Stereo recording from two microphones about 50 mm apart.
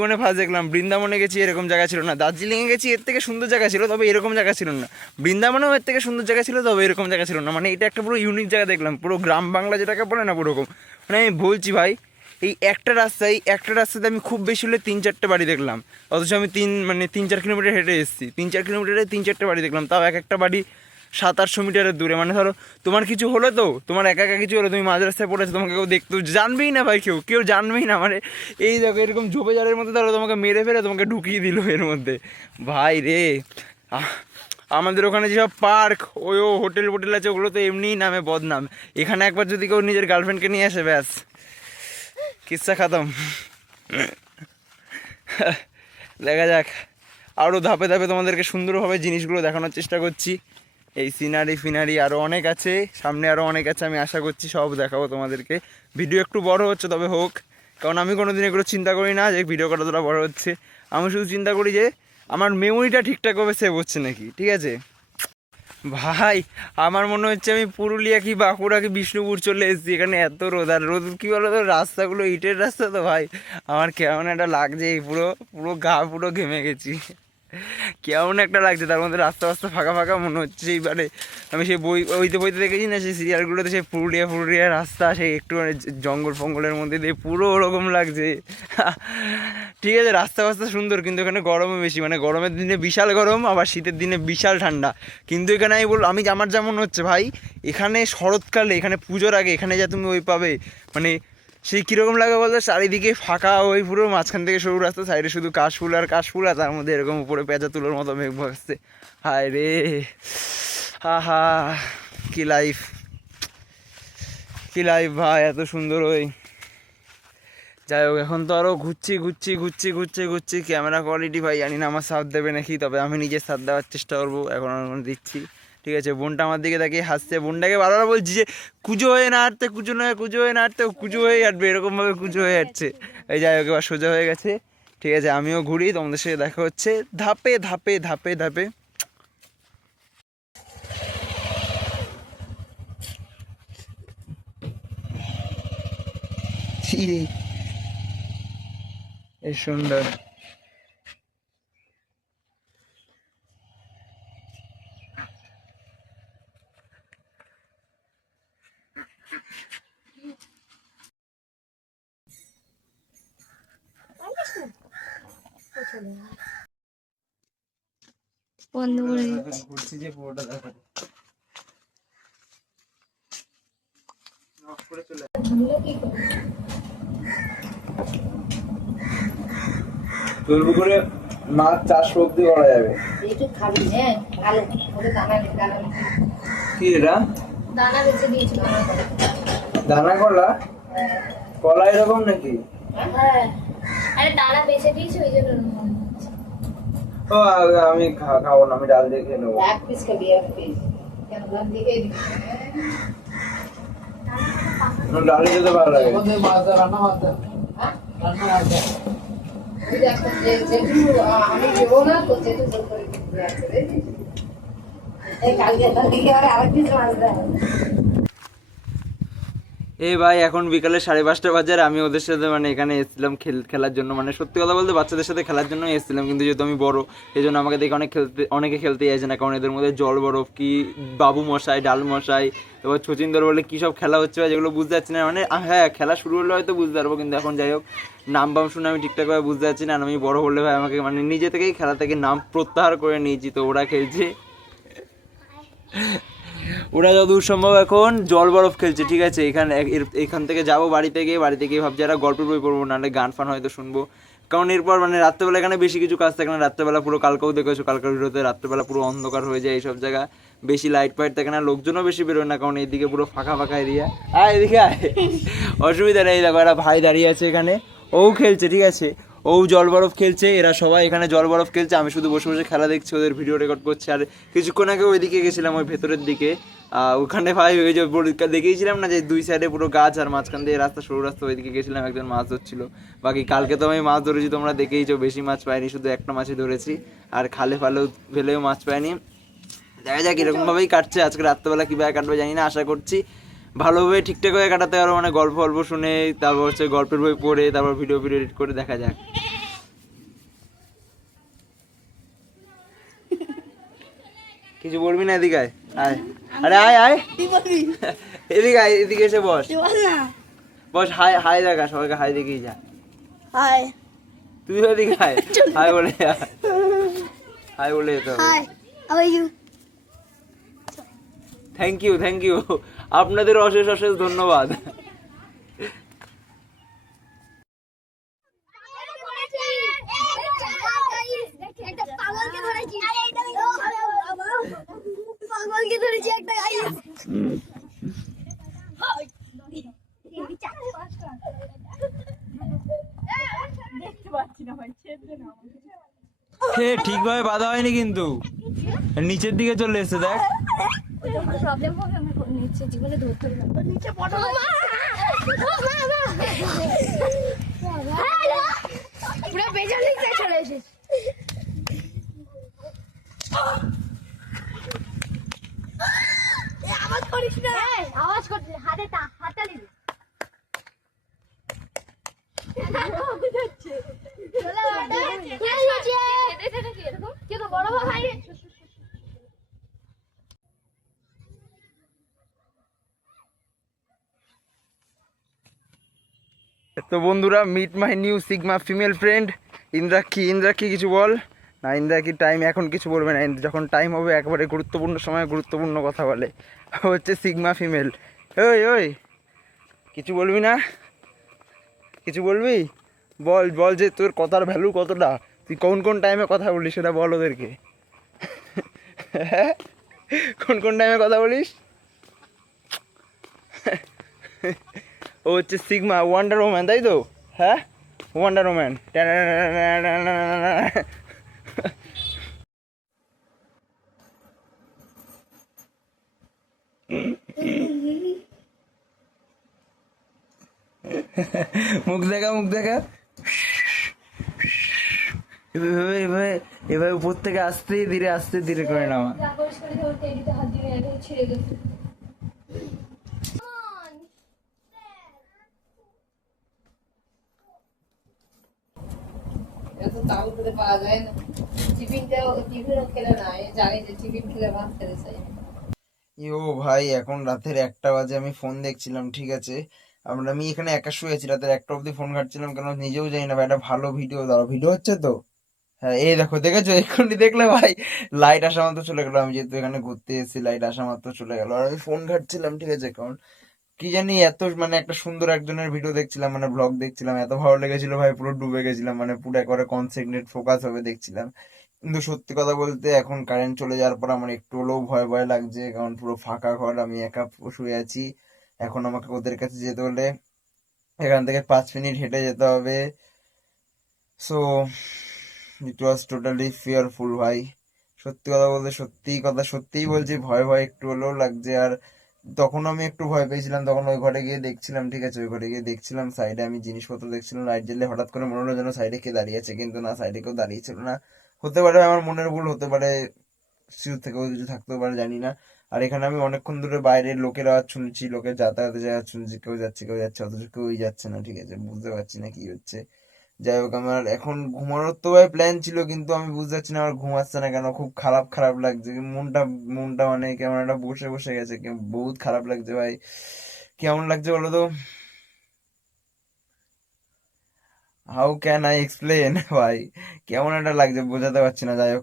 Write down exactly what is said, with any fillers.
জীবনে ফার্স্ট দেখলাম। বৃন্দাবনে গেছি, এরকম জায়গা ছিল না। দার্জিলিংয়ে গেছি, এর থেকে সুন্দর জায়গা ছিল, তবে এরকম জায়গা ছিল না। বৃন্দাবনেও এর থেকে সুন্দর জায়গা ছিল, তবে এরকম জায়গা ছিল না। মানে এটা একটা পুরো ইউনিক জায়গা দেখলাম, পুরো গ্রাম বাংলা যেটাকে বলে না, পুরোরকম। মানে আমি বলছি ভাই, এই একটা রাস্তায় একটা রাস্তাতে আমি খুব বেশি হলে তিন চারটে বাড়ি দেখলাম, অথচ আমি তিন মানে তিন চার কিলোমিটার হেঁটে এসেছি। তিন চার কিলোমিটারে তিন চারটে বাড়ি দেখলাম, তাও এক একটা বাড়ি সাত আটশো মিটারের দূরে। মানে ধরো তোমার কিছু হলো, তো তোমার একা একা কিছু হলো, তুমি মাঝ রাস্তায় পড়েছো, তোমাকে কেউ দেখতে জানবেই না ভাই, কেউ কেউ জানবেই না। মানে এই দেখো এরকম ঝোপে জালের মধ্যে ধরো তোমাকে মেরে ফেলে তোমাকে ঢুকিয়ে দিল এর মধ্যে। ভাই রে, আমাদের ওখানে যেসব পার্ক ওই ও হোটেল ফোটেল আছে, ওগুলো তো এমনিই নামে বদনাম। এখানে একবার যদি কেউ নিজের গার্লফ্রেন্ডকে নিয়ে আসে, ব্যাস কিচ্ছা খতম। দেখা যাক, আরও ধাপে ধাপে তোমাদেরকে সুন্দরভাবে জিনিসগুলো দেখানোর চেষ্টা করছি। এই সিনারি ফিনারি আরও অনেক আছে, সামনে আরও অনেক আছে, আমি আশা করছি সব দেখাবো তোমাদেরকে। ভিডিও একটু বড় হচ্ছে, তবে হোক, কারণ আমি কোনো দিন এগুলো চিন্তা করি না যে ভিডিও কতটা বড় হচ্ছে। আমি শুধু চিন্তা করি যে আমার মেমোরিটা ঠিকঠাকভাবে সেভ হচ্ছে নাকি, ঠিক আছে। ভাই আমার মনে হচ্ছে আমি পুরুলিয়া কি বাঁকুড়া কি বিষ্ণুপুর চলে এসেছি। এখানে এত রোদ, আর রোদ কী বলো তো, রাস্তাগুলো ইটের রাস্তা তো ভাই, আমার কেমন একটা লাগছে, পুরো পুরো গা পুরো ঘেমে গেছি, কেমন একটা লাগছে। তার মধ্যে রাস্তা রাস্তা ফাঁকা ফাঁকা মনে হচ্ছে। এইবারে আমি সেই বই বইতে বইতে দেখেছি না, সেই সিরিয়ালগুলোতে সেই পুরুলিয়া পুরুলিয়া রাস্তা, সেই একটু জঙ্গল ফঙ্গলের মধ্যে দিয়ে পুরো ওরকম লাগছে। ঠিক আছে, রাস্তা ফাস্তা সুন্দর, কিন্তু এখানে গরমও বেশি। মানে গরমের দিনে বিশাল গরম, আবার শীতের দিনে বিশাল ঠান্ডা। কিন্তু এখানে আমি বল আমি আমার যেমন হচ্ছে ভাই, এখানে শরৎকালে, এখানে পুজোর আগে এখানে যা তুমি ওই পাবে, মানে সেই কীরকম লাগে বলতে, চারিদিকে ফাঁকা, ওই পুরো মাঝখান থেকে সরু রাস্তা, সাইডে শুধু কাশফুল আর কাশফুল, আর তার মধ্যে এরকম উপরে পেঁচা তুলোর মতো মেঘ ভাসছে। হায় রে, হা হা, কি লাইফ, কি লাইফ ভাই, এত সুন্দর। ওই যাই হোক, এখন তো আরও ঘুরছি ঘুরছি ঘুরছি ঘুরছি ঘুরছি ক্যামেরা কোয়ালিটি ভাই জানি না আমার সাথ দেবে নাকি, তবে আমি নিজের সাথ দেওয়ার চেষ্টা করবো, এখন দিচ্ছি। ঠিক আছে, বোনটা আমার দিকে তাকিয়ে হাসছে। বোনটাকে বারবার বলছি যে কুজো হয়ে না হাঁটতে, কুজো নয় কুজো হয়ে না হাঁটতে, কুজো হয়ে হাঁটবে, এরকমভাবে কুজো হয়ে হাঁটছে। এই যাই হোক, এবার সোজা হয়ে গেছে। ঠিক আছে, আমিও ঘুরি, তোমাদের সাথে দেখা হচ্ছে ধাপে ধাপে ধাপে ধাপে। এই সুন্দর বন্ধ করে ঘুরছি যে পুরোটা দেখা করে চলে চলবো করে মাছ চাষ অব্দি করা যাবে। একটু খাবি, হ্যাঁ ভালো ওরে দানা দানা কি এরা দানা বেঁচে দিয়েছি। দানা কলা, কলা এরকম নাকি? হ্যাঁ, আরে দানা বেঁচে দিয়েছি ওই জন্য। ও আমি খাবো না, আমি ডাল দিয়ে খেয়ে নেবো। এক পিস খাবি, এক পিস কেন ডাল দিয়ে খেয়ে দিবি? ডাল দিয়ে তো ভালো লাগে। ওদের মাছ রান্না মাছ দাও, হ্যাঁ রান্না মাছ দাও। এই দেখো যে যেটু আমি দেবো না তো, যেটু জোর করে দিতে এই কালকে ডাল দিয়ে আর আরেক পিস মাছ দাও। এই ভাই এখন বিকালে সাড়ে পাঁচটা বাজে, আর আমি ওদের সাথে মানে এখানে এসেছিলাম খেল খেলার জন্য। মানে সত্যি কথা বলতে বাচ্চাদের সাথে খেলার জন্য এসেছিলাম, কিন্তু যেহেতু আমি বড় এই জন্য আমাকে দেখে অনেক খেলতে অনেকে খেলতে চাইছে না, কারণ এদের মধ্যে জল বরফ কি বাবু মশাই ডাল মশাই এবার ছচিন্দর বলে কী সব খেলা হচ্ছে যেগুলো বুঝতে পারছি না। মানে হ্যাঁ খেলা শুরু হলে হয়তো বুঝতে পারবো, কিন্তু এখন যাই হোক নাম বাম শুনে আমি ঠিকঠাকভাবে বুঝতে পারছি না। আর আমি বড় হলে ভাই আমাকে মানে নিজে থেকেই খেলা থেকে নাম প্রত্যাহার করে নিয়েছি, তো ওরা খেলছে, ওরা যতদূর সম্ভব এখন জল বরফ খেলছে। ঠিক আছে, এখানে এখান থেকে যাবো বাড়িতে গিয়ে, বাড়িতে গিয়ে ভাবছি একটা গল্পের বই পড়বো, নাহলে গান ফান হয়তো শুনবো, কারণ এরপর মানে রাত্রেবেলা এখানে বেশি কিছু কাজ থাকে না। রাত্রেবেলা পুরো কালকেও দেখেছো, কালকের ভিডিওতে রাত্রেবেলা পুরো অন্ধকার হয়ে যায় এইসব জায়গা, বেশি লাইট ফাইট থাকে না, লোকজনও বেশি বেরোয় না, কারণ এইদিকে পুরো ফাঁকা ফাঁকা এরিয়া। আয় এদিকে আয়, অসুবিধা নেই। দেখো একটা ভাই দাঁড়িয়ে আছে এখানে, ও খেলছে। ঠিক আছে, ও জল বরফ খেলছে, এরা সবাই এখানে জল বরফ খেলছে, আমি শুধু বসে বসে খেলা দেখছি, ওদের ভিডিও রেকর্ড করছে। আর কিছুক্ষণ আগে ওইদিকে গেছিলাম, ওই ভেতরের দিকে, ওখানে ভাই ওই যে দেখিয়েছিলাম না যে দুই সাইডে পুরো গাছ আর মাঝখান দিয়ে রাস্তা, সরু রাস্তা, ওইদিকে গেছিলাম, একজন মাছ ধরছিল। বাকি কালকে তো আমি মাছ ধরেছি, তোমরা দেখেইছো, বেশি মাছ পাইনি, শুধু একটা মাছই ধরেছি, আর খালে ফালেও ফেলেও মাছ পাইনি। দেখা যাক এরকমভাবেই কাটছে আজকে রাত্রেবেলা, কীভাবে কাটবে জানি না, আশা করছি ভালোভাবে ঠিকঠাক হয়ে কাটাতে পারবো, মানে গল্প গল্প শুনে, তারপর হচ্ছে গল্পের বই পড়ে, তারপর ভিডিও ভিডিও এডিট করে, দেখা যাক। কিছু বলবি না? এদিকে আয়, আয়, আরে আয় আয়, এদিকে আয়, এদিকে এসে বস, বস, হাই হাই দেখা, সবাইকে হাই দেখেই যা, হাই, তুই এদিকে আয়, হাই বলে যা, হাই বলে যেতে হবে। থ্যাংক ইউ, থ্যাংক ইউ, আপনাদের অশেষ অশেষ ধন্যবাদ। ঠিকভাবে বাঁধা হয়নি কিন্তু, নিচের দিকে চলে এসছে, দেখ। আওয়াজ করতে হাতে হাতটা দিবি, বড় ভাই তো বন্ধুরা, meet my new sigma female friend Indrakshi. Indrakshi কিছু বল না। ইন্দ্রাক্ষী টাইম এখন কিছু বলবে না, যখন টাইম হবে একবারে গুরুত্বপূর্ণ সময় গুরুত্বপূর্ণ কথা বলে, হচ্ছে সিগমা ফিমেল। ওই ওই কিছু বলবি না? কিছু বলবি? বল বল যে তোর কথার ভ্যালু কতটা, তুই কোন কোন টাইমে কথা বলিস সেটা বল ওদেরকে। কোন কোন টাইমে কথা বলিস? ও হচ্ছে সিগমা ওয়ান্ডার ওম্যান, তাই তো? হ্যাঁ, ওয়ান্ডার ওম্যান। মুখ দেখা, মুখ দেখা। এভাবে এভাবে এভাবে উপর থেকে আস্তে ধীরে আস্তে ধীরে করে নেওয়া। পাওয়া যায় না, টিফিনটাও টিফিনও খেলে না, জানি যে টিফিন খেলে ভাত খেতে চাই। ইয়ো ভাই, এখন রাতের একটা বাজে, আমি ফোন দেখছিলাম, ঠিক আছে? আমরা আমি এখানে একা শুয়েছি, রাতের একটা অব্দি ফোন ঘাটছিলাম, কেন নিজেও জানি না ভাই, একটা ভালো ভিডিও দাও। ভিডিও হচ্ছে তো? হ্যাঁ, এই দেখো, দেখেছো? এক্ষুনি দেখলে ভাই, লাইট আসা মাত্র চলে গেলো। আমি যেহেতু এখানে ঘুরতে এসেছি, লাইট আসা মাত্র চলে গেলো, আর আমি ফোন ঘাটছিলাম, ঠিক আছে? কারণ কি জানি এত মানে একটা সুন্দর একজনের ভিডিও দেখছিলাম, মানে ব্লগ দেখছিলাম, এত ভালো লেগেছিল ভাই, পুরো ডুবে গেছিলাম, মানে পুরো একবারে কনসেন্ট্রেট ফোকাস হবে দেখছিলাম। কিন্তু সত্যি কথা বলতে এখন কারেন্ট চলে যাওয়ার পর আমার একটু হলেও ভয় ভয় লাগছে, কারণ পুরো ফাঁকা ঘর, আমি একা শুয়ে আছি। এখন আমাকে ওদের কাছে যেতে হলে এখান থেকে পাঁচ মিনিট হেঁটে যেতে হবে। So it was totally fearful ভাই, সত্যি কথা বলতে, সত্যি কথা সত্যিই বলছি, ভয় ভয় একটু হলেও লাগছে। আর তখন আমি একটু ভয় পেয়েছিলাম, তখন ওই ঘরে গিয়ে দেখছিলাম, ঠিক আছে? ওই ঘরে গিয়ে দেখছিলাম, সাইডে আমি জিনিসপত্র দেখছিলাম, লাইট জ্বলে হঠাৎ করে মনে হলো যেন সাইডে কে দাঁড়িয়ে আছে, কিন্তু না, সাইডে কেউ দাঁড়িয়ে ছিল না। হতে পারে আমার মনের ভুল, হতে পারে শুরু থেকেও কিছু থাকতেও পারে, জানি না। আর এখানে আমি অনেকক্ষণ ধরে বাইরের লোকের আওয়াজ শুনছি, লোকের যাতায়াতের জায়গা শুনছি, কেউ যাচ্ছে কেউ যাচ্ছে, অথচ কেউই যাচ্ছে না, ঠিক আছে? বুঝতে পারছি না কি হচ্ছে। যাই হোক, আমার এখন ঘুমানোর তো ভাই প্ল্যান ছিল, কিন্তু আমি বুঝতে পারছি না আমার ঘুমাচ্ছে না কেন, খুব খারাপ খারাপ লাগছে, মনটা মনটা মানে কেমন একটা বসে বসে গেছে, বহুত খারাপ লাগছে ভাই। কেমন লাগছে বলো তো? হাউ ক্যান আই এক্সপ্লেন ভাই, কেমন একটা লাগছে, বোঝাতে পারছি না। যাই হোক,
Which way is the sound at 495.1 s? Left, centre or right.
Right.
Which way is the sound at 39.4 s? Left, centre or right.
Left.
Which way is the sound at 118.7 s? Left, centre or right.
Left.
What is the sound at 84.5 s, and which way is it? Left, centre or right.
Speech, left.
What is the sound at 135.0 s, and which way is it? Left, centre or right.
Speech, centre.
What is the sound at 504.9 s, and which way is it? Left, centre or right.
Speech, right.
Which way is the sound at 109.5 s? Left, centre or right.
Left.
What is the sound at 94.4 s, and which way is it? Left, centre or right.
Speech, centre.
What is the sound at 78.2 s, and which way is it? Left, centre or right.
Speech, centre.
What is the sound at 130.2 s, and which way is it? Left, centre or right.
Speech, left.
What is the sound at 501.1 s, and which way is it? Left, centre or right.
Speech, right.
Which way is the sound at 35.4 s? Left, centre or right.
Centre.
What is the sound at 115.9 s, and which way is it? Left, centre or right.
Speech, left.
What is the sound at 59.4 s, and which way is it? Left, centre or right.
Speech, centre.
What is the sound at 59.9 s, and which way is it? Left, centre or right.
Speech, left.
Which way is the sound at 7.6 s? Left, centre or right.
Left.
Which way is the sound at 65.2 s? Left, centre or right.
Left.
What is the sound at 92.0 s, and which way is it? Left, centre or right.
Speech, left.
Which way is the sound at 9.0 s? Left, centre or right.
Left.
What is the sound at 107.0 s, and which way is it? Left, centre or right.
Speech, centre.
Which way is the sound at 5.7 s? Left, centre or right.
Centre.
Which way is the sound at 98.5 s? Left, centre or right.
Left.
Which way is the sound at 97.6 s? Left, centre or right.
Centre.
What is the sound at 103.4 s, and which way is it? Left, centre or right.
Speech, left.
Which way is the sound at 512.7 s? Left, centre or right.
Right.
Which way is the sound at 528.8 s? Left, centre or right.
Right.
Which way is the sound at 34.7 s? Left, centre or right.
Centre.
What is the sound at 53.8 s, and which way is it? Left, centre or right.
Speech, left.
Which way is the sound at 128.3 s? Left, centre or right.
Centre.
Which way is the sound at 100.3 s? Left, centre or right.
Left.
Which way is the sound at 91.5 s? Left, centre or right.
Left.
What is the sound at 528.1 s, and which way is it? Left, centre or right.
Speech, right.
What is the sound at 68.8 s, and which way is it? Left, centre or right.
Speech, left.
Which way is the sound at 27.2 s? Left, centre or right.
Centre.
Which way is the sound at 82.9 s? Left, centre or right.
Centre.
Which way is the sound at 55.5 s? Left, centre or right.
Left.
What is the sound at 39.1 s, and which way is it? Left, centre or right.
Speech, centre.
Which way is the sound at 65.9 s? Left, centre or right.
Centre.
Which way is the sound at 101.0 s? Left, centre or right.
Left.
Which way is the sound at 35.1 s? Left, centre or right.
Left.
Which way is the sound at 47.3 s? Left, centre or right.
Centre.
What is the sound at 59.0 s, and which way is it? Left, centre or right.
Speech, centre.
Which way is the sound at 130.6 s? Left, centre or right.
Centre.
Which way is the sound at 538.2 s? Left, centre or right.
Right.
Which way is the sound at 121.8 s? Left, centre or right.
Left.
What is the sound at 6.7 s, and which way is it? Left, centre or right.
Speech, centre.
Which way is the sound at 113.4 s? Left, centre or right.
Left.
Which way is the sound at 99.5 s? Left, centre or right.
Left.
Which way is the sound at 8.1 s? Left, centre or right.
Left.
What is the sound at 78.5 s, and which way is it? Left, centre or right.
Speech, left.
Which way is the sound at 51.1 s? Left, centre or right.
Left.